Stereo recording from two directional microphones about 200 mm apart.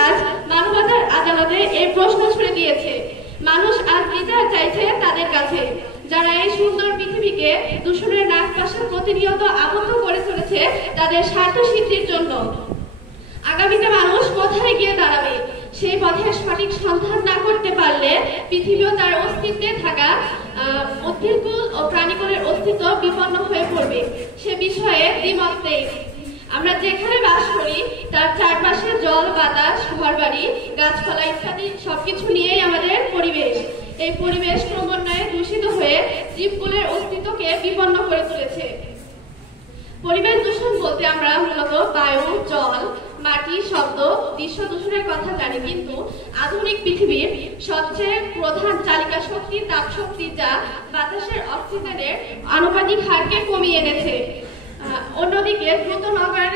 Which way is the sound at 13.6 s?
25° right (ahead or behind).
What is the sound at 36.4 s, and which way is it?
A woman's voice, 25° right (ahead or behind).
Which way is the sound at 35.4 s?
25° right (ahead or behind).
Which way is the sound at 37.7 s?
25° right (ahead or behind).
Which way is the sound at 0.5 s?
25° right (ahead or behind).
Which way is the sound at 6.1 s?
25° right (ahead or behind).